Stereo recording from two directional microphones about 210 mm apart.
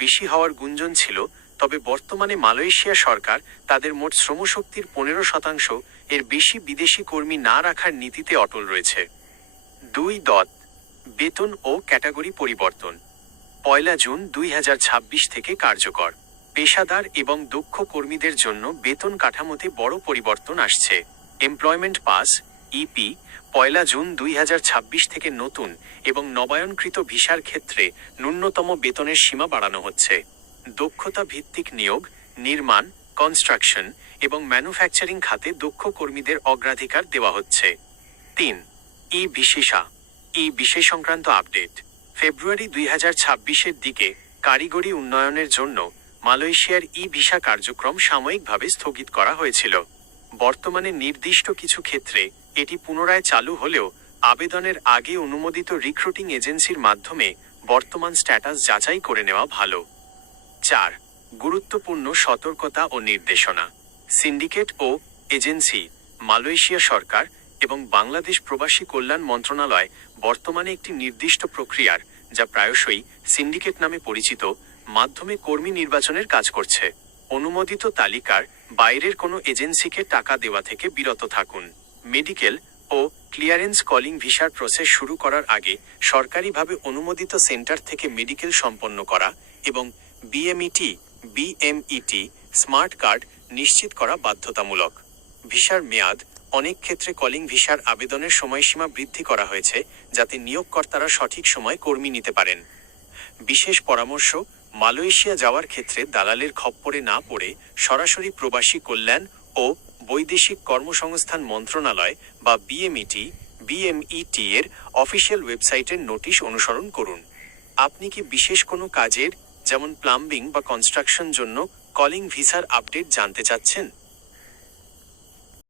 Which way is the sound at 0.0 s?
45° right (ahead or behind).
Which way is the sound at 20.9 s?
45° right (ahead or behind).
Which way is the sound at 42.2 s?
45° right (ahead or behind).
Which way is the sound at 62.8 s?
45° right (ahead or behind).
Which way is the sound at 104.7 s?
45° right (ahead or behind).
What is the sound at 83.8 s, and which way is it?
Speech, 45° right (ahead or behind).